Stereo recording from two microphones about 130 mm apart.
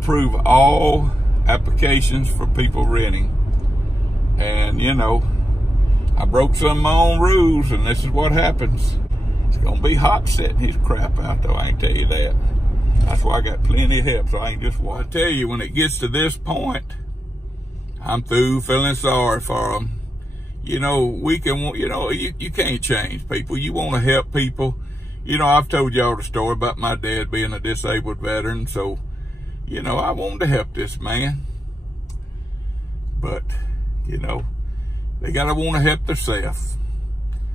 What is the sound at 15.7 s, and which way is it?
A man's voice, 15° left (ahead or behind).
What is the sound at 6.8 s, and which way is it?
A man's voice, 20° left (ahead or behind).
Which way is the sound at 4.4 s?
20° left (ahead or behind).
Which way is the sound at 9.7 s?
25° left (ahead or behind).